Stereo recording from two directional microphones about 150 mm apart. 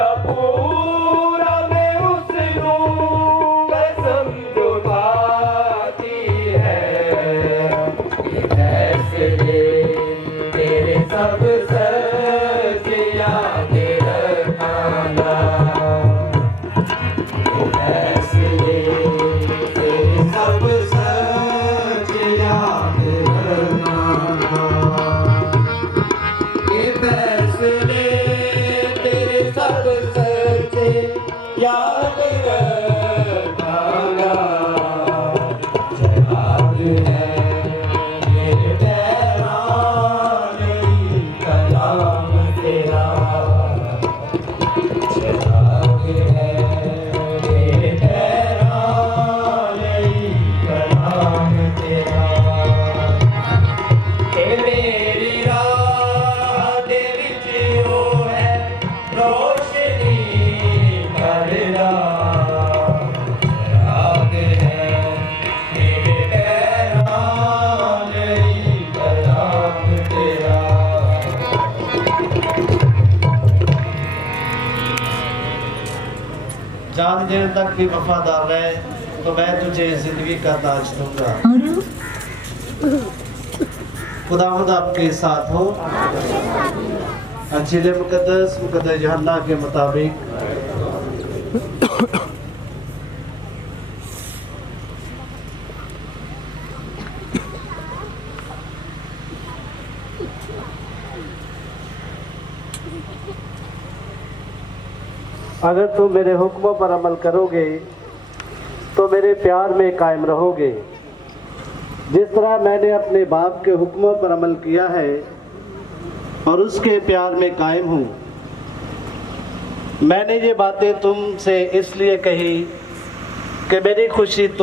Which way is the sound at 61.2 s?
30° right (ahead or behind).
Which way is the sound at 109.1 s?
10° left (ahead or behind).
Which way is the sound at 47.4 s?
35° left (ahead or behind).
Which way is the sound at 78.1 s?
30° right (ahead or behind).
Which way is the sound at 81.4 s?
15° right (ahead or behind).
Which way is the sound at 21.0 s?
25° left (ahead or behind).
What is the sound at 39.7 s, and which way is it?
Chant, 35° left (ahead or behind).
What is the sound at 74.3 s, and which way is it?
Music, 25° right (ahead or behind).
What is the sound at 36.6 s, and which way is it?
Tabla, 35° left (ahead or behind).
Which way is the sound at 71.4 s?
30° right (ahead or behind).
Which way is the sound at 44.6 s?
30° left (ahead or behind).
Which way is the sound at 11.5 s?
40° left (ahead or behind).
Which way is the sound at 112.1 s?
25° left (ahead or behind).